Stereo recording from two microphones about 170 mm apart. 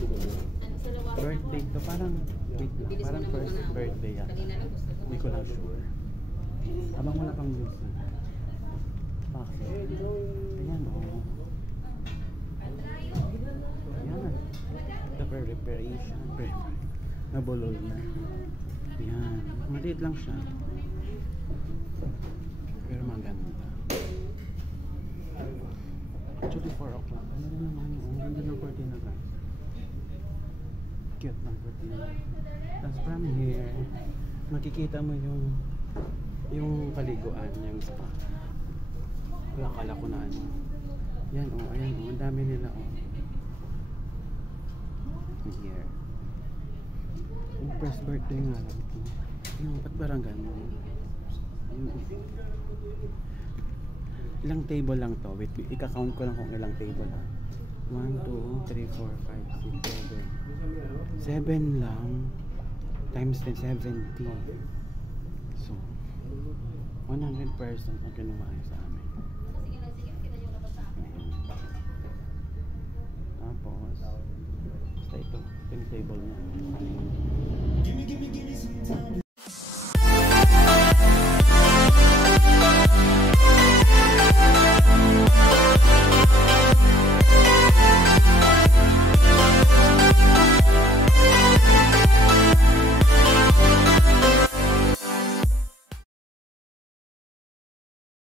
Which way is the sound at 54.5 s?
Centre (ahead or behind).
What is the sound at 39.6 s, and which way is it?
Speech, centre (ahead or behind).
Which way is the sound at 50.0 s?
Centre (ahead or behind).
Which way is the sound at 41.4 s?
10° right (ahead or behind).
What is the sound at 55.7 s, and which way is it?
Speech, 15° left (ahead or behind).